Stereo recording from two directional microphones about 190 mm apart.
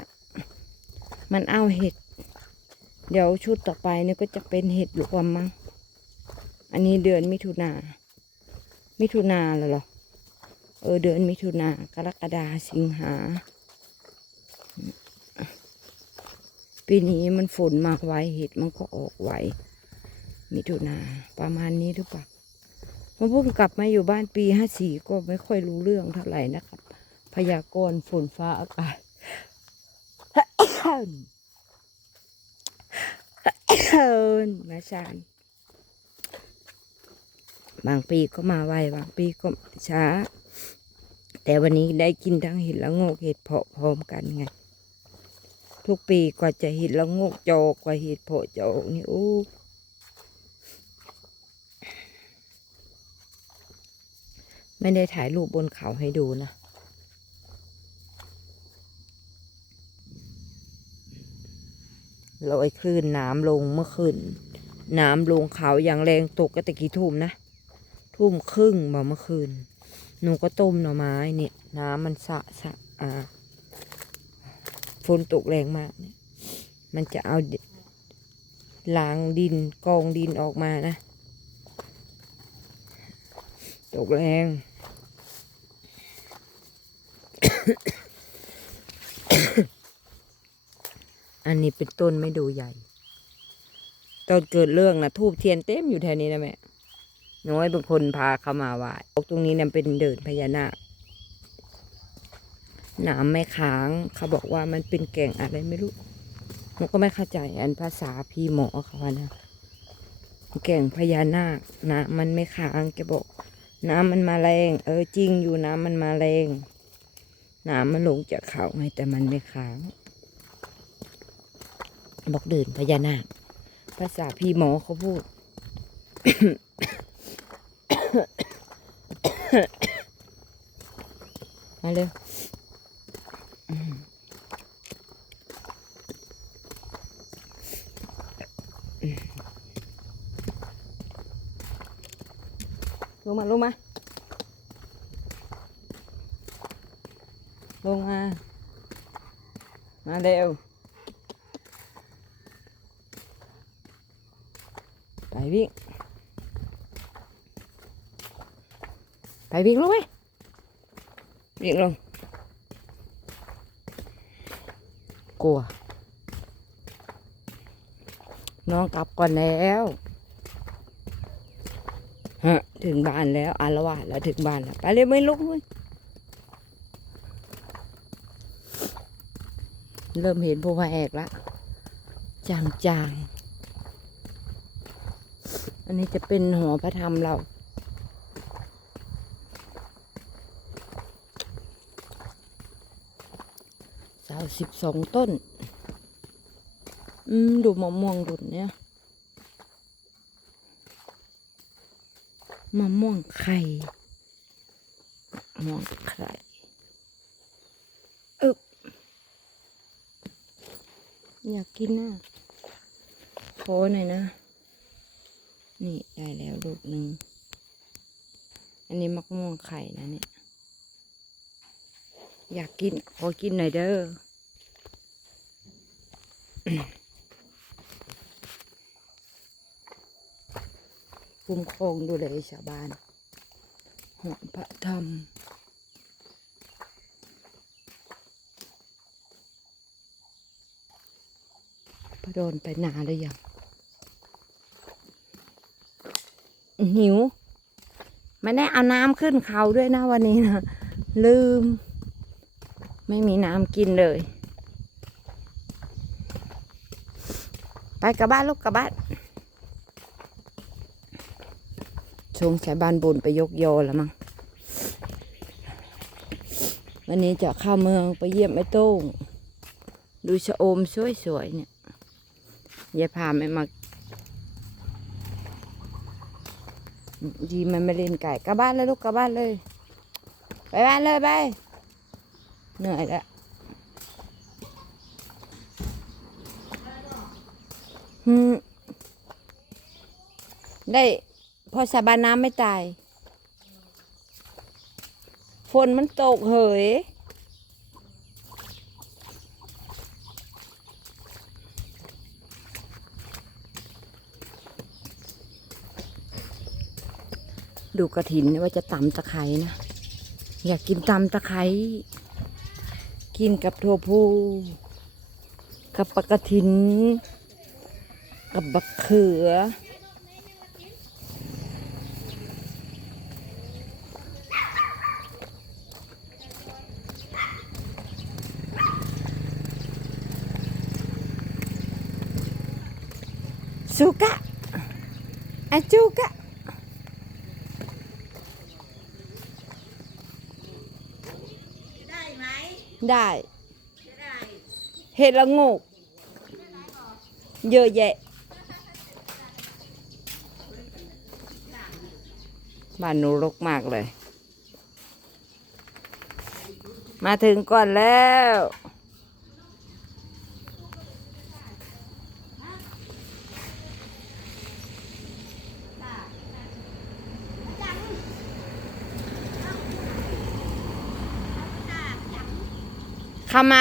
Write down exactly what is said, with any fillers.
มันเอาเห็ดเดี๋ยวชุดต่อไปนี่ก็จะเป็นเห็ดรวมมั้งอันนี้เดือนมิถุนามิถุนาแล้วเหรอเออเดือนมิถุนากรกฎาสิงหาปีนี้มันฝนมากไวเห็ดมันก็ออกไวมิถุนาประมาณนี้หรือเปล่าผมเพิ่งกลับมาอยู่บ้านปีห้าสี่ก็ไม่ค่อยรู้เรื่องเท่าไหร่นะครับพยากรณ์ฝนฟ้าอากาศ มาช้าบางปีก็มาไวบางปีก็ช้าแต่วันนี้ได้กินทั้งเห็ดละโงกเห็ดเพาะพร้อมกันไงทุกปีกว่าจะเห็ดละโงกจอกว่าเห็ดเพาะจอกนี่โอ้ไม่ได้ถ่ายรูปบนเขาให้ดูนะลอยคลื่นน้ำลงเมื่อคืนน้ำลงเขาอย่างแรงตกก็ตะกี้ทุ่มนะทุ่มครึ่งบ่เมื่อคืนหนูก็ต้มหน่อไม้เนี่ยน้ำมันสะสะอ่าฝนตกแรงมากเนี่ยมันจะเอาล้างดินกองดินออกมานะตกแรง อันนี้เป็นต้นไม่ดูใหญ่ตอนเกิดเรื่องนะทูบเทียนเต็มอยู่แถวนี้นะแม่น้อยบางคนพาเข้ามาไหว้ตรงนี้นั่นเป็นเดินพญานาคน้ำไม่ค้างเขาบอกว่ามันเป็นแก่งอะไรไม่รู้มันก็ไม่เข้าใจอันภาษาพี่หมอเขาว่านะแก่งพญานาคน้ำมันไม่ค้างแกบอกน้ำมันมาแรงเออจริงอยู่น้ำมันมาแรงน้ำมันลงจากเขาไงแต่มันไม่ค้างบอกเดินพญานาคภาษาพี่หมอเขาพูด มาเลยลงมาลงมาลงมามาเร็วไปวิ่งไปวิ่งลงไหมวิ่งลงกลัวน้องกลับก่อนแล้วฮะถึงบ้านแล้วอารวาสแล้วถึงบ้านแล้วไปเลยไม่ลุกเลยเริ่มเห็นพวกพระเอกละจางๆอันนี้จะเป็นหอพระธรรมเราสาวสิบสองต้นอืมดูมะม่วงดุนเนี่ย มะม่วงไข่มะม่วงไข่อึบอยากกินนะขอหน่อยนะนี่ได้แล้วลูกหนึ่งอันนี้มะม่วงไข่นะเนี่ยอยากกินขอกินหน่อยเด้อคุ้มครองดูแลชาวบ้านหอมพระธรรมพระโดนไปนาหรือยังหิวไม่ได้เอาน้ำขึ้นเขาด้วยนะวันนี้นะลืมไม่มีน้ำกินเลยไปกลับบ้านลูกกลับบ้านชงใส่บ้านบนไปยกโยแล้วมั้งวันนี้จะเข้าเมืองไปเยี่ยมไอ้โต้งดูชะอมสวยๆเนี่ยยายพาไม่มาดีมันไม่เล่นไก่กลับบ้านเลยลูกกลับบ้านเลยไปบ้านเลยไปเหนื่อยแล้วหืมได้พอสาบานน้ำไม่ตายฝนมันตกเหยดูกระถินว่าจะตำตะไคร้นะอยากกินตำตะไคร้กินกับถั่วพูกับปลากระถินกับบักเขือสุกะอาจูกะได้ไหมได้เห็ดละงูเยอะแยะบ้านหนูรกมากเลยมาถึงก่อนแล้วเข้ามา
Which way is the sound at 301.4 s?
15° right (ahead or behind).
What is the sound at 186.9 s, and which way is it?
Speech, 30° left (ahead or behind).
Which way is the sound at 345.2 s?
35° right (ahead or behind).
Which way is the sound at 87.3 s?
50° left (ahead or behind).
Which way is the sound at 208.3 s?
50° right (ahead or behind).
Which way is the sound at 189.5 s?
10° left (ahead or behind).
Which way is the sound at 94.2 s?
40° left (ahead or behind).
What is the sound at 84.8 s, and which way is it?
Walk, 20° left (ahead or behind).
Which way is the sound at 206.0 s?
20° right (ahead or behind).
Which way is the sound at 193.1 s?
15° left (ahead or behind).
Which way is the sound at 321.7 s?
55° right (ahead or behind).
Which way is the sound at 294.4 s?
20° right (ahead or behind).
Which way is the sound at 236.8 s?
15° left (ahead or behind).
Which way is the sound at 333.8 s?
10° right (ahead or behind).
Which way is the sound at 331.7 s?
60° right (ahead or behind).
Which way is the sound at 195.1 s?
30° left (ahead or behind).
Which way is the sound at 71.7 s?
15° left (ahead or behind).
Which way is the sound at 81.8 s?
25° left (ahead or behind).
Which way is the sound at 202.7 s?
50° left (ahead or behind).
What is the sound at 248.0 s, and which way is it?
Speech, 10° right (ahead or behind).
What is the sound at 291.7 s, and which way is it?
Speech, 25° right (ahead or behind).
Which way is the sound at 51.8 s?
50° left (ahead or behind).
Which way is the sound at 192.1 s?
15° left (ahead or behind).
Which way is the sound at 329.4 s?
65° right (ahead or behind).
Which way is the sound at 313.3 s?
30° right (ahead or behind).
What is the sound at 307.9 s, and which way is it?
Speech, 10° right (ahead or behind).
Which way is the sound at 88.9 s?
65° left (ahead or behind).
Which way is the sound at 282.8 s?
25° right (ahead or behind).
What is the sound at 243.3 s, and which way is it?
Walk, 15° right (ahead or behind).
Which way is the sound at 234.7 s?
25° left (ahead or behind).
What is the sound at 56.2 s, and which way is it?
Speech, 25° left (ahead or behind).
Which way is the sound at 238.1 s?
10° left (ahead or behind).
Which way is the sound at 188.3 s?
10° left (ahead or behind).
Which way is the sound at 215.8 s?
40° right (ahead or behind).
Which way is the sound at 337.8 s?
50° right (ahead or behind).